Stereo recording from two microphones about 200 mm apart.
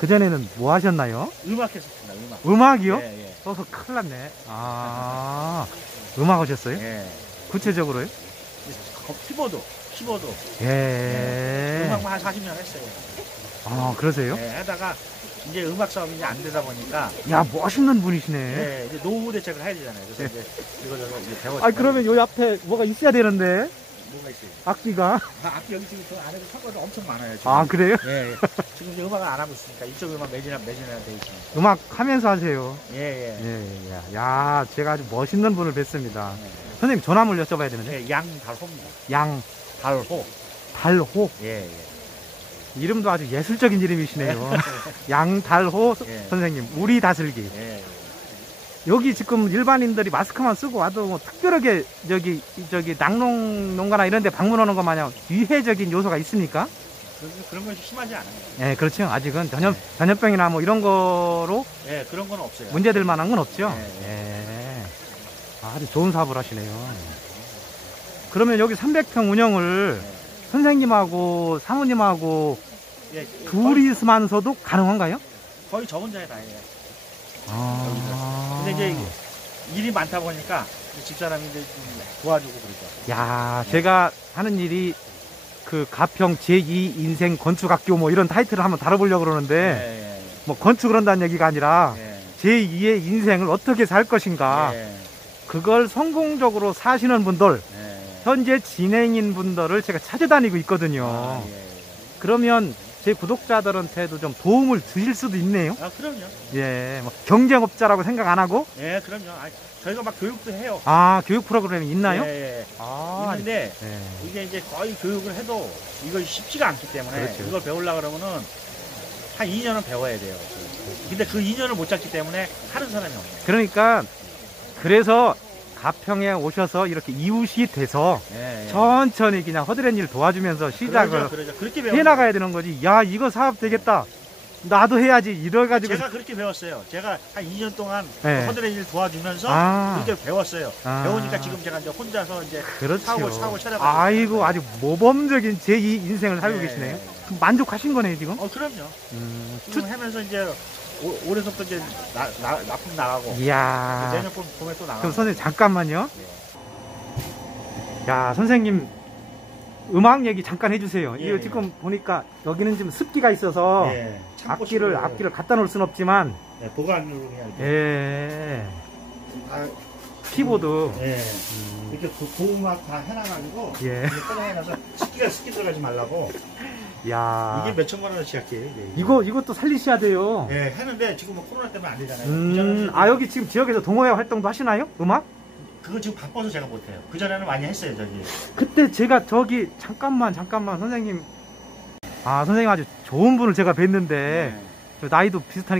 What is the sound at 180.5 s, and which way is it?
A man's voice, 60° right (ahead or behind).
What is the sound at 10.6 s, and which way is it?
Speech, centre (ahead or behind).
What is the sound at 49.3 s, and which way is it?
Speech, 15° right (ahead or behind).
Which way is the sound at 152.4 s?
Centre (ahead or behind).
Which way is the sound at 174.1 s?
Centre (ahead or behind).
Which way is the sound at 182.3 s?
15° right (ahead or behind).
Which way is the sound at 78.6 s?
Centre (ahead or behind).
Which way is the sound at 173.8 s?
Centre (ahead or behind).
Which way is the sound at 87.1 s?
Centre (ahead or behind).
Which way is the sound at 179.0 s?
20° right (ahead or behind).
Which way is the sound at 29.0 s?
20° right (ahead or behind).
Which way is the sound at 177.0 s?
15° right (ahead or behind).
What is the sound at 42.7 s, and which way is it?
Speech, 5° left (ahead or behind).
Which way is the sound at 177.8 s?
65° right (ahead or behind).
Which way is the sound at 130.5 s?
Centre (ahead or behind).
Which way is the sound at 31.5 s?
10° left (ahead or behind).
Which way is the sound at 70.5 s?
15° left (ahead or behind).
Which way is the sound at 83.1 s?
5° left (ahead or behind).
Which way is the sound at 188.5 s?
20° left (ahead or behind).